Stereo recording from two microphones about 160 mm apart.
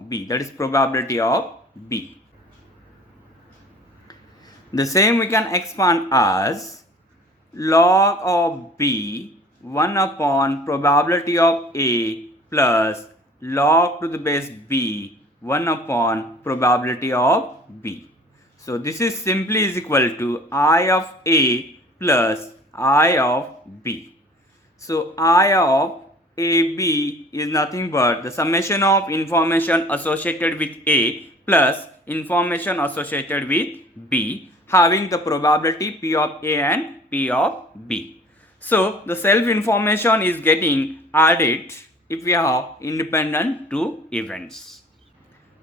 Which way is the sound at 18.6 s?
20° left (ahead or behind).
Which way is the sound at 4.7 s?
20° left (ahead or behind).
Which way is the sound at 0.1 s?
20° left (ahead or behind).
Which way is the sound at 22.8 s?
15° left (ahead or behind).